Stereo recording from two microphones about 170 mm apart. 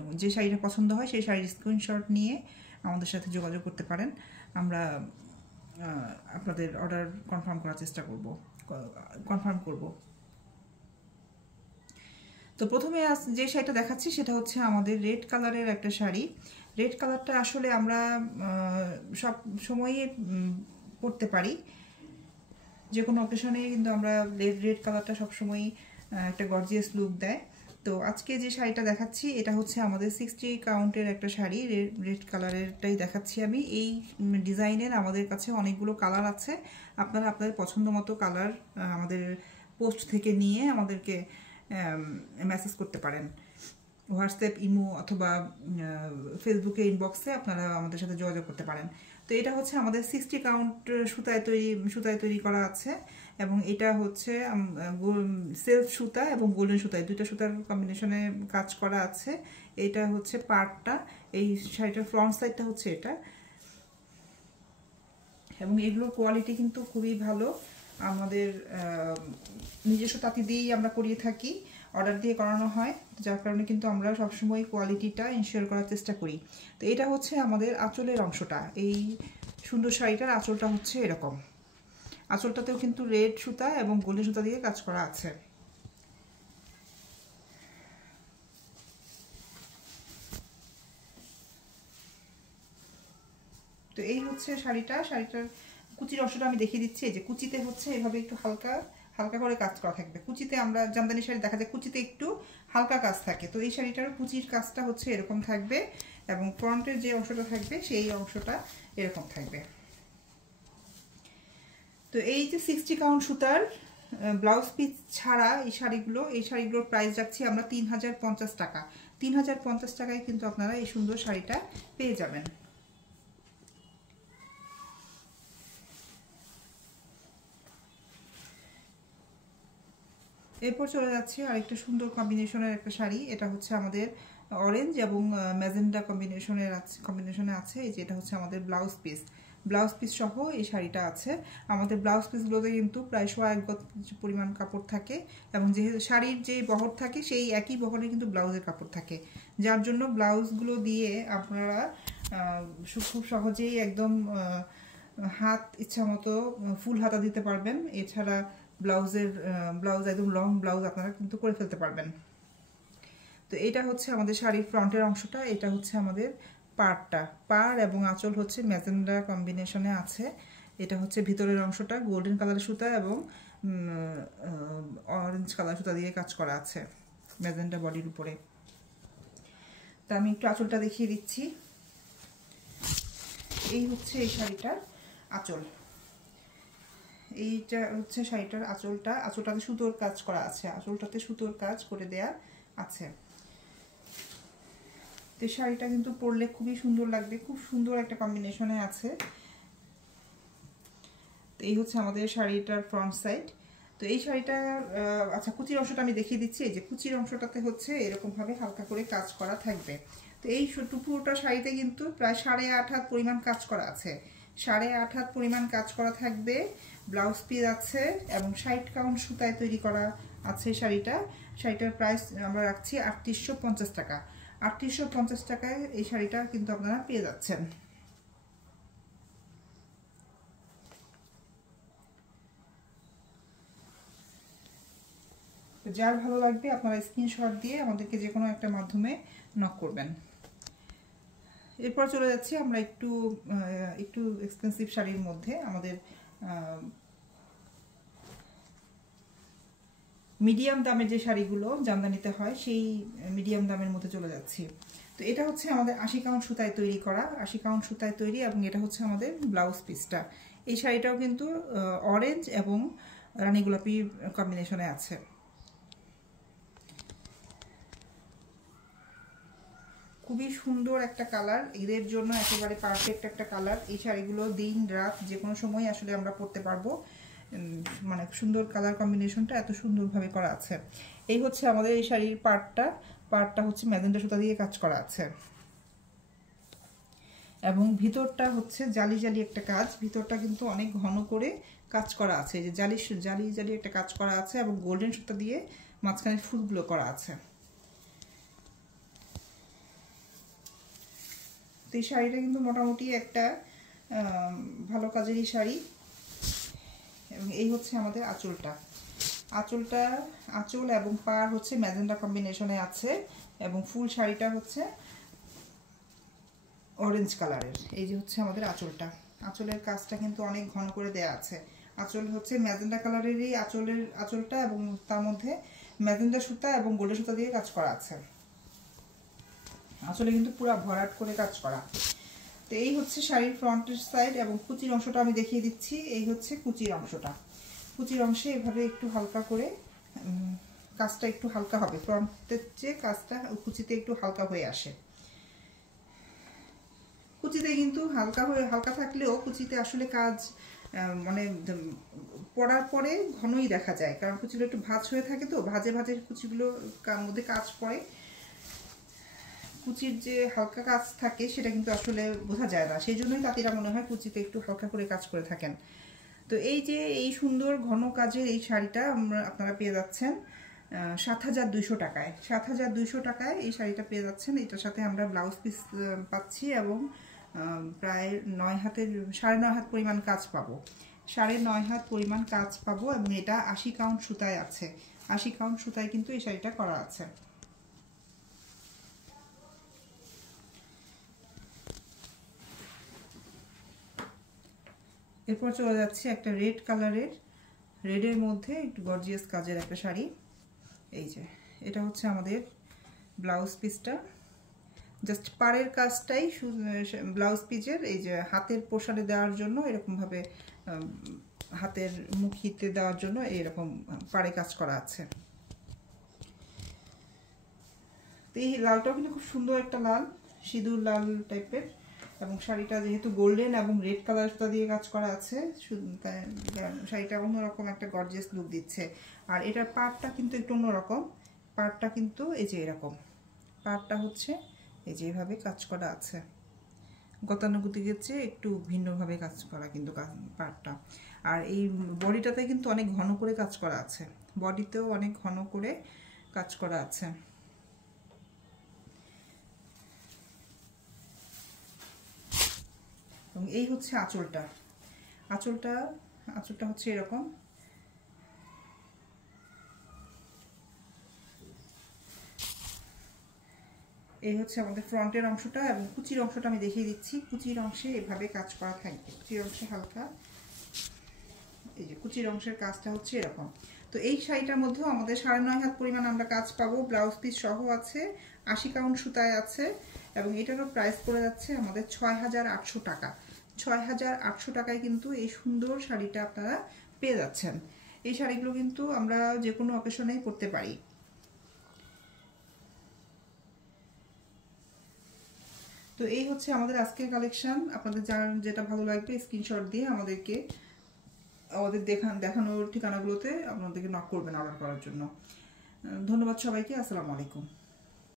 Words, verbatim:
যে শাড়িটা পছন্দ হয় সেই শাড়ির স্ক্রিনশট নিয়ে আমাদের সাথে যোগাযোগ করতে পারেন। আমরা আপনাদের অর্ডার কনফার্ম করার চেষ্টা করব কনফার্ম করব তো প্রথমে যে শাড়িটা দেখাচ্ছি সেটা হচ্ছে আমাদের রেড কালারের একটা শাড়ি। রেড কালারটা আসলে আমরা সব সময়ে পরতে পারি, যে কোনো অকেশনে কিন্তু আমরা রেড কালারটা সবসময়ই একটা গর্জিয়াস লুক দেয়। তো আজকে যে শাড়িটা দেখাচ্ছি এটা হচ্ছে আমাদের সিক্সটি কাউন্টের একটা শাড়ি, রেড কালারেরটাই দেখাচ্ছি আমি। এই ডিজাইনের আমাদের কাছে অনেকগুলো কালার আছে, আপনারা আপনাদের পছন্দ মতো কালার আমাদের পোস্ট থেকে নিয়ে আমাদেরকে মেসেজ করতে পারেন। হোয়াটসঅ্যাপ, ইমো অথবা ফেসবুকে ইনবক্সে আপনারা আমাদের সাথে যোগাযোগ করতে পারেন। তো এটা হচ্ছে আমাদের সিক্সটি কাউন্ট সুতায় তৈরি সুতায় তৈরি করা আছে এবং এটা হচ্ছে সেলফ সুতা এবং গোল্ডেন সুতায় দুইটা সুতার কম্বিনেশনে কাজ করা আছে। এটা হচ্ছে পার্টটা, এই শাড়িটার ফ্রন্ট সাইডটা হচ্ছে এটা, এবং এগুলোর কোয়ালিটি কিন্তু খুবই ভালো। আমাদের নিজস্ব তাঁতি দিয়েই আমরা করিয়ে থাকি, অর্ডার দিয়ে করানো হয়, যার কারণে কিন্তু আমরা সবসময় কোয়ালিটিটা ইনশিওর করার চেষ্টা করি। তো এটা হচ্ছে আমাদের আঁচলের অংশটা, এই সুন্দর শাড়িটার আঁচলটা হচ্ছে এরকম। আঁচলটাতেও কিন্তু রেড সুতা এবং গোল্ডেন সুতা দিয়ে কাজ করা আছে। তো এই হচ্ছে শাড়িটা। শাড়িটার কুচির অংশটা আমি দেখিয়ে দিচ্ছি। এই যে কুচিতে হচ্ছে এভাবে একটু হালকা হালকা করে কাজ করা থাকবে। কুচিতে আমরা জামদানি শাড়ি দেখা যায় কুচিতে একটু হালকা কাজ থাকে, তো এই শাড়িটার কুচির কাজটা হচ্ছে এরকম থাকবে এবং ফ্রন্টের যে অংশটা থাকবে সেই অংশটা এরকম থাকবে। তো এই যে সিক্সটি কাউন্ট সুতার ব্লাউজ পিস ছাড়া এই শাড়িগুলো এই শাড়িগুলোর প্রাইস যাচ্ছি আমরা তিন হাজার পঞ্চাশ টাকা। তিন হাজার পঞ্চাশ টাকায় কিন্তু আপনারা এই সুন্দর শাড়িটা পেয়ে যাবেন। এরপর চলে যাচ্ছে আরেকটা সুন্দর কম্বিনেশনের একটা শাড়ি। এটা হচ্ছে আমাদের অরেঞ্জ এবং ম্যাজেন্ডা কম্বিনেশনের আছে কম্বিনেশনে আছে এই যে এটা হচ্ছে আমাদের ব্লাউজ পিস ব্লাউজ পিস সহ এই শাড়িটা আছে। আমাদের ব্লাউজ পিসগুলোতে কিন্তু প্রায় শো এক গজ পরিমাণ কাপড় থাকে এবং যেহেতু শাড়ির যে বহর থাকে সেই একই বহরে কিন্তু ব্লাউজের কাপড় থাকে, যার জন্য ব্লাউজগুলো দিয়ে আপনারা খুব সহজেই একদম হাত ইচ্ছা মতো ফুল হাতা দিতে পারবেন। এছাড়া ব্লাউজের ব্লাউজ একদম লং ব্লাউজ আপনারা কিন্তু করে ফেলতে পারবেন। তো এটা হচ্ছে আমাদের শাড়ির ফ্রন্টের অংশটা, এটা হচ্ছে আমাদের পাড়টা। পাড় এবং আঁচল হচ্ছে ম্যাজেন্ডা কম্বিনেশনে আছে। এটা হচ্ছে ভিতরের অংশটা গোল্ডেন কালারের সুতা এবং অরেঞ্জ কালার সুতা দিয়ে কাজ করা আছে ম্যাজেন্ডা বডির উপরে। তা আমি একটু আঁচলটা দেখিয়ে দিচ্ছি। এই হচ্ছে এই শাড়িটার আঁচল। এইটা হচ্ছে শাড়িটার আঁচলটা। আঁচলটাতে সুতোর কাজ করা আছে, আঁচলটাতে সুতোর কাজ করে দেয়া আছে। তো শাড়িটা কিন্তু পরলে খুবই সুন্দর লাগবে, খুব সুন্দর একটা কম্বিনেশনে আছে। তো এই হচ্ছে আমাদের শাড়িটার ফ্রন্ট সাইড। তো এই শাড়িটা আচ্ছা কুচির অংশটা আমি দেখিয়ে দিচ্ছি। এই যে কুচির অংশটাতে হচ্ছে এরকমভাবে হালকা করে কাজ করা থাকবে। তো এই পুরোটা শাড়িতে কিন্তু প্রায় সাড়ে আট হাত পরিমাণ কাজ করা আছে, সাড়ে আট হাত পরিমাণ কাজ করা থাকবে। ব্লাউজ পিস আছে এবং ষাট কাউন্ট সুতায় তৈরি করা আছে শাড়িটা। শাড়িটার প্রাইস আমরা রাখছি আটত্রিশশো পঞ্চাশ টাকা। আটত্রিশশো পঞ্চাশ টাকায় এই শাড়িটা কিন্তু আপনারা পেয়ে যাচ্ছেন। যার ভালো লাগবে আপনারা স্ক্রিনশট দিয়ে আমাদেরকে যে কোনো একটা মাধ্যমে নক করবেন। এরপর চলে যাচ্ছি আমরা একটু একটু এক্সপেন্সিভ শাড়ির মধ্যে। আমাদের মিডিয়াম দামের যে শাড়িগুলো জামদানিতে হয় সেই মিডিয়াম দামের মধ্যে চলে যাচ্ছি। তো এটা হচ্ছে আমাদের আশি কাউন্ট সুতায় তৈরি করা, আশি কাউন্ট সুতায় তৈরি এবং এটা হচ্ছে আমাদের ব্লাউজ পিসটা। এই শাড়িটাও কিন্তু অরেঞ্জ এবং রানী গোলাপি কম্বিনেশনে আছে। খুবই সুন্দর একটা কালার, ঈদের জন্য একেবারে পারফেক্ট একটা কালার। এই শাড়িগুলো দিন রাত যে কোনো সময় আসলে আমরা পরতে পারবো, মানে সুন্দর কালার কম্বিনেশনটা এত সুন্দরভাবে করা আছে। এই হচ্ছে আমাদের এই শাড়ির পাড়টা, পাড়টা হচ্ছে ম্যাজেন্টা সুতা দিয়ে কাজ করা আছে এবং ভিতরটা হচ্ছে জালি জালি একটা কাজ। ভিতরটা কিন্তু অনেক ঘন করে কাজ করা আছে, যে জালি জালি জালি একটা কাজ করা আছে এবং গোল্ডেন সুতা দিয়ে মাঝখানে ফুলগুলো করা আছে। এই শাড়িটা কিন্তু মোটামুটি একটা ভালো কাজেরই শাড়ি। এবং এই হচ্ছে আমাদের আঁচলটা, আঁচলটা আঁচল এবং পাড় হচ্ছে ম্যাজেন্টা কম্বিনেশনে আছে এবং ফুল শাড়িটা হচ্ছে অরেঞ্জ কালারের। এই যে হচ্ছে আমাদের আঁচলটা, আঁচলের কাজটা কিন্তু অনেক ঘন করে দেয়া আছে। আঁচল হচ্ছে ম্যাজেন্টা কালারেরই আঁচলের আঁচলটা এবং তার মধ্যে ম্যাজেন্টা সুতা এবং গোল্ডেন সুতা দিয়ে কাজ করা আছে। আঁচলে কিন্তু পুরো ভরাট করে কাজ করা। তো এই হচ্ছে শাড়ির ফ্রন্টের সাইড এবং কুচির অংশটা আমি দেখিয়ে দিচ্ছি। এই হচ্ছে কুচির অংশটা, কুচির অংশে এভাবে একটু হালকা করে কাজটা একটু হালকা হবে, ফ্রন্টের যে কাজটা কুচিতে একটু হালকা হয়ে আসে। কুচিতে কিন্তু হালকা হয়ে হালকা থাকলেও কুচিতে আসলে কাজ মানে পড়ার পরে ঘনই দেখা যায়, কারণ কুচিগুলো একটু ভাঁজ হয়ে থাকে, তো ভাজে ভাজে কুচিগুলো মধ্যে কাজ পড়ে। কুচির যে হালকা কাজ থাকে সেটা কিন্তু আসলে বোঝা যায় না, সেই জন্যই তাঁতিরা মনে হয় কুচিতে একটু হালকা করে কাজ করে থাকেন। তো এই যে এই সুন্দর ঘন কাজের এই শাড়িটা আমরা আপনারা পেয়ে যাচ্ছেন সাত হাজার দুইশো টাকায়। সাত হাজার দুইশো টাকায় এই শাড়িটা পেয়ে যাচ্ছেন। এটার সাথে আমরা ব্লাউজ পিস পাচ্ছি এবং প্রায় নয় হাতের সাড়ে নয় হাত পরিমাণ কাজ পাবো, সাড়ে নয় হাত পরিমাণ কাজ পাবো এবং এটা আশি কাউন্ট সুতায় আছে, আশি কাউন্ট সুতায় কিন্তু এই শাড়িটা করা আছে। এরপর চলে যাচ্ছে একটা রেড কালারের, রেডের মধ্যে একটু গর্জিয়াস কাজের একটা শাড়ি। এই যে এটা হচ্ছে আমাদের ব্লাউজ পিসটা, জাস্ট পাড়ের কাজটাই ব্লাউজ পিসের এই যে হাতের পোশাকে দেওয়ার জন্য এরকমভাবে হাতের মুখিতে দেওয়ার জন্য এরকম পাড়ে কাজ করা আছে। তো এই লালটাও কিন্তু খুব সুন্দর একটা লাল, সিঁদুর লাল টাইপের এবং শাড়িটা যেহেতু গোল্ডেন এবং রেড কালার সুতা দিয়ে কাজ করা আছে, শাড়িটা অন্যরকম একটা গর্জিয়াস লুক দিচ্ছে। আর এটার পাড়টা কিন্তু একটু অন্যরকম, পাড়টা কিন্তু এই যে এরকম, পাড়টা হচ্ছে এই যে এভাবে কাজ করা আছে, গতানুগতিকের চেয়ে একটু ভিন্নভাবে কাজ করা কিন্তু পাড়টা। আর এই বডিটাতে কিন্তু অনেক ঘন করে কাজ করা আছে, বডিতেও অনেক ঘন করে কাজ করা আছে। এবং এই হচ্ছে আঁচলটা, আঁচলটা আঁচলটা হচ্ছে এরকম, এই হচ্ছে আমাদের ফ্রন্টের অংশটা এবং কুচির অংশটা আমি দেখিয়ে দিচ্ছি। কুচির অংশে এভাবে কাজ করা থাকবে, কুচির অংশে হালকা এই যে কুচির অংশের কাজটা হচ্ছে এরকম। তো এই শাড়িটার মধ্যেও আমাদের সাড়ে নয় হাত পরিমাণ আমরা কাজ পাবো, ব্লাউজ পিস সহ আছে, আশি কাউন্ট সুতায় আছে এবং এটারও প্রাইস পড়ে যাচ্ছে আমাদের ছয় হাজার আটশো টাকা। ছয় হাজার আটশো টাকায় কিন্তু এই সুন্দর শাড়িটা আপনারা পেয়ে যাচ্ছেন। এই শাড়িগুলো কিন্তু আমরা যে কোনো অকেশনেই পরতে পারি। তো এই হচ্ছে আমাদের আজকের কালেকশন। আপনাদের যার যেটা ভালো লাগবে স্ক্রিনশট দিয়ে আমাদেরকে আমাদের দেখান দেখানোর ঠিকানাগুলোতে আপনাদেরকে নক করবেন অর্ডার করার জন্য। ধন্যবাদ সবাইকে, আসসালামু আলাইকুম।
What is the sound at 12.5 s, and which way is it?
A woman's voice, 65° right (ahead or behind).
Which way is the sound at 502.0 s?
60° right (ahead or behind).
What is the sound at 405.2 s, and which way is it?
Speech, 65° right (ahead or behind).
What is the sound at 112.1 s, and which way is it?
Speech, 50° right (ahead or behind).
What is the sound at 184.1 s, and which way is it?
Speech, 40° right (ahead or behind).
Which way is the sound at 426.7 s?
55° right (ahead or behind).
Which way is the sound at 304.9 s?
45° right (ahead or behind).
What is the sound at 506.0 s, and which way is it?
Speech, 60° right (ahead or behind).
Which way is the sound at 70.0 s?
55° right (ahead or behind).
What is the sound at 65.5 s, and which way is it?
Speech, 70° right (ahead or behind).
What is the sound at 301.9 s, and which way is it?
Speech, 45° right (ahead or behind).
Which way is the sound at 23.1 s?
50° right (ahead or behind).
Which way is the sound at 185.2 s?
50° right (ahead or behind).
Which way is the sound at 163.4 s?
60° right (ahead or behind).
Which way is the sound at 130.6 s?
55° right (ahead or behind).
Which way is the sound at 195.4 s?
45° right (ahead or behind).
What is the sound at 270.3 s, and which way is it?
Speech, 55° right (ahead or behind).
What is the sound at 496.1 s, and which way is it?
Speech, 40° right (ahead or behind).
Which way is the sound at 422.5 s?
45° right (ahead or behind).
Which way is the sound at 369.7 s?
60° right (ahead or behind).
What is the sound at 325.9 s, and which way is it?
Speech, 40° right (ahead or behind).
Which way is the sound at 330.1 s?
40° right (ahead or behind).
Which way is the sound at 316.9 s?
40° right (ahead or behind).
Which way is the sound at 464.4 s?
65° right (ahead or behind).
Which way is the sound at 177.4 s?
60° right (ahead or behind).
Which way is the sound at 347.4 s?
55° right (ahead or behind).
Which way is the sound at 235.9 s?
45° right (ahead or behind).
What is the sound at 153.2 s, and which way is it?
Speech, 45° right (ahead or behind).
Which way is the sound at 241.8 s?
50° right (ahead or behind).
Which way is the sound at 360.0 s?
50° right (ahead or behind).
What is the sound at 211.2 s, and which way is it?
A woman's voice, 55° right (ahead or behind).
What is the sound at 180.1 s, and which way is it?
A woman's voice, 50° right (ahead or behind).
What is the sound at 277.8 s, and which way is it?
Speech, 50° right (ahead or behind).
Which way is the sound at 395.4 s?
65° right (ahead or behind).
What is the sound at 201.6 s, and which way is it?
Speech, 35° right (ahead or behind).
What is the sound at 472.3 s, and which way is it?
A woman's voice, 50° right (ahead or behind).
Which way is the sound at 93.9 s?
50° right (ahead or behind).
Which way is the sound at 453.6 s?
60° right (ahead or behind).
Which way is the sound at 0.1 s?
65° right (ahead or behind).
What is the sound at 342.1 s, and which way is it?
Speech, 45° right (ahead or behind).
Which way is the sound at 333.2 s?
35° right (ahead or behind).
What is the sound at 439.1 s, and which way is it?
Speech, 75° right (ahead or behind).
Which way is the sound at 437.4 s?
85° right.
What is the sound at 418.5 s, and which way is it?
Speech, 45° right (ahead or behind).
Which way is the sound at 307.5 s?
40° right (ahead or behind).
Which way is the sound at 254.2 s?
45° right (ahead or behind).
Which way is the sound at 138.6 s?
65° right (ahead or behind).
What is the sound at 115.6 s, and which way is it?
Speech, 50° right (ahead or behind).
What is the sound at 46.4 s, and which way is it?
Speech, 65° right (ahead or behind).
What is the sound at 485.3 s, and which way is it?
Speech, 70° right (ahead or behind).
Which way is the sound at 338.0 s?
35° right (ahead or behind).